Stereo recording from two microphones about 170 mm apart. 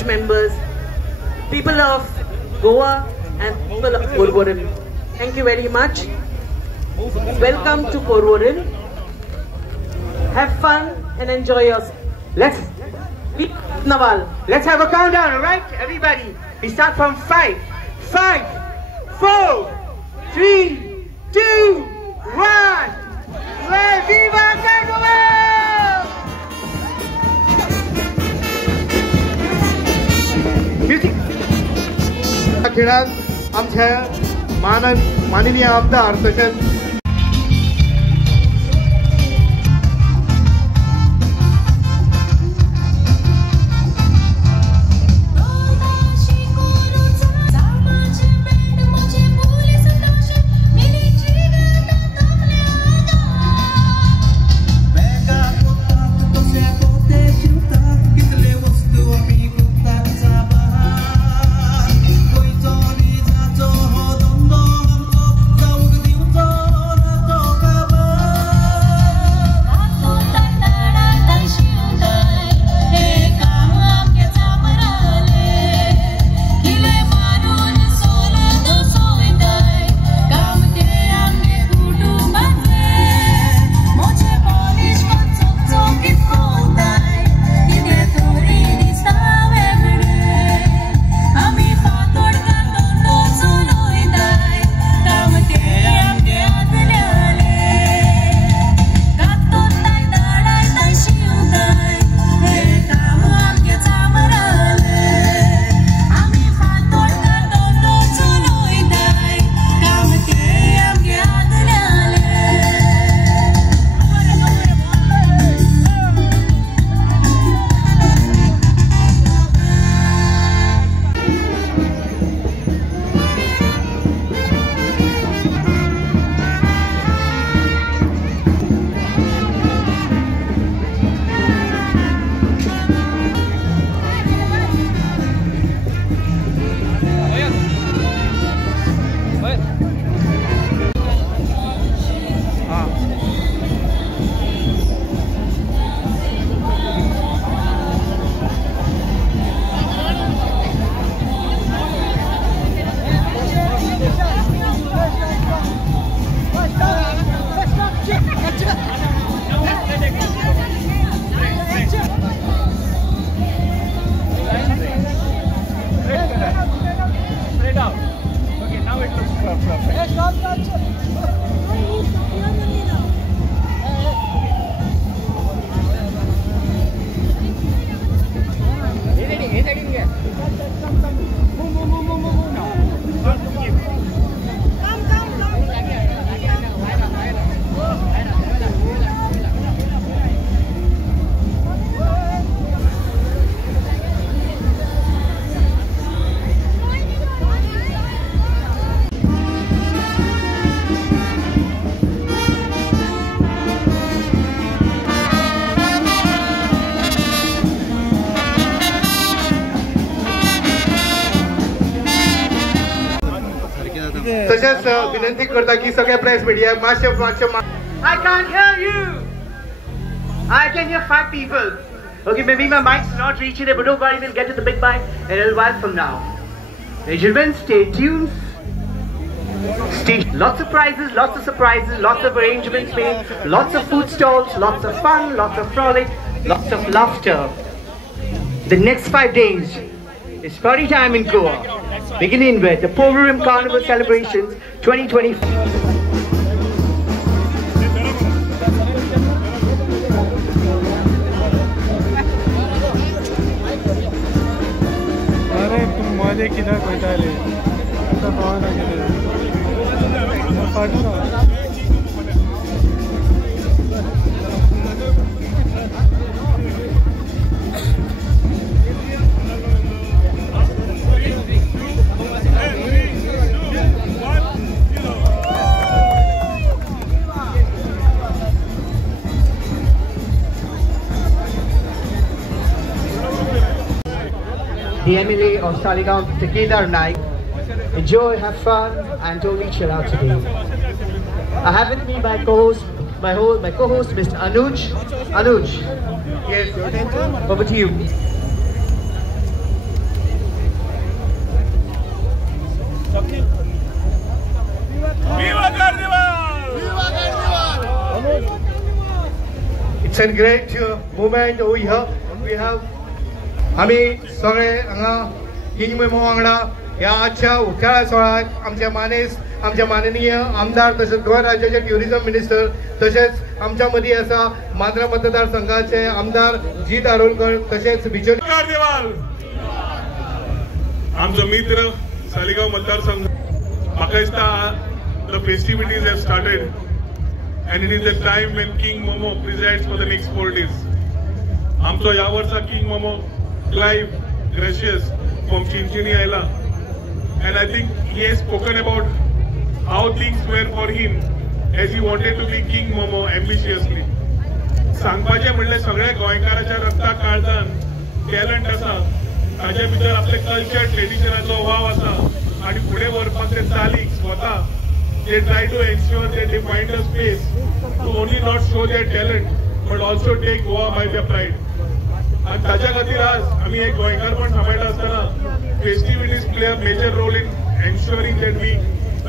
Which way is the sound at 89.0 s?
25° left (ahead or behind).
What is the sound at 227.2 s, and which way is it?
Speech, 10° right (ahead or behind).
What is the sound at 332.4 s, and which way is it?
A man's voice, 15° left (ahead or behind).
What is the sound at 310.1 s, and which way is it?
A man's voice, 15° left (ahead or behind).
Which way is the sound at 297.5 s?
15° left (ahead or behind).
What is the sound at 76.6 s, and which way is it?
Music, 5° left (ahead or behind).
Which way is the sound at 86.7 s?
15° left (ahead or behind).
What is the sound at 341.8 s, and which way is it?
A man's voice, 15° left (ahead or behind).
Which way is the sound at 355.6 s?
20° left (ahead or behind).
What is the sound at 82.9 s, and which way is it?
Music, 10° left (ahead or behind).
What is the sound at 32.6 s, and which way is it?
Speech, 20° left (ahead or behind).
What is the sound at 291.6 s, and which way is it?
Speech, 25° left (ahead or behind).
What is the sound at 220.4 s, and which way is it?
A man's voice, 5° left (ahead or behind).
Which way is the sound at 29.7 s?
25° left (ahead or behind).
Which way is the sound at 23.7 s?
20° left (ahead or behind).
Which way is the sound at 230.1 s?
10° right (ahead or behind).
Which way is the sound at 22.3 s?
20° left (ahead or behind).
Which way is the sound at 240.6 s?
5° right (ahead or behind).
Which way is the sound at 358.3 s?
20° left (ahead or behind).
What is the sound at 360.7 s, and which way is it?
Speech, 20° left (ahead or behind).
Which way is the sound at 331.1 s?
15° left (ahead or behind).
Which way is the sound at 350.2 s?
15° left (ahead or behind).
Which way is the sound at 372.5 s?
20° left (ahead or behind).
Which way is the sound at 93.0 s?
35° left (ahead or behind).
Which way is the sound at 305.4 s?
Centre (ahead or behind).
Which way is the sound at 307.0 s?
10° right (ahead or behind).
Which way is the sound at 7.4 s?
15° left (ahead or behind).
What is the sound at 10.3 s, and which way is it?
A man's voice, 15° left (ahead or behind).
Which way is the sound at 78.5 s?
5° left (ahead or behind).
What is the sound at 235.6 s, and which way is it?
A man's voice, 5° left (ahead or behind).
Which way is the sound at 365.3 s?
20° left (ahead or behind).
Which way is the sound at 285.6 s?
20° left (ahead or behind).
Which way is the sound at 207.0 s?
5° left (ahead or behind).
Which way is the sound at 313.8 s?
15° left (ahead or behind).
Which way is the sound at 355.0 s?
20° left (ahead or behind).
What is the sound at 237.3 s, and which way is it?
A man's voice, centre (ahead or behind).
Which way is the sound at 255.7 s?
5° right (ahead or behind).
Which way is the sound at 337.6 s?
15° left (ahead or behind).